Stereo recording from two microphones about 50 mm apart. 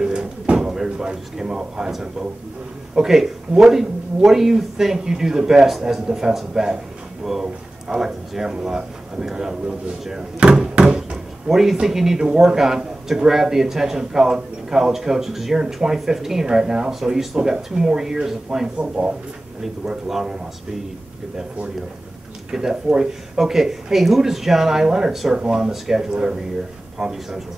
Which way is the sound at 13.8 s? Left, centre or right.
Centre.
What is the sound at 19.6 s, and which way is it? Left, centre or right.
Speech, centre.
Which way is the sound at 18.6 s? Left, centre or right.
Right.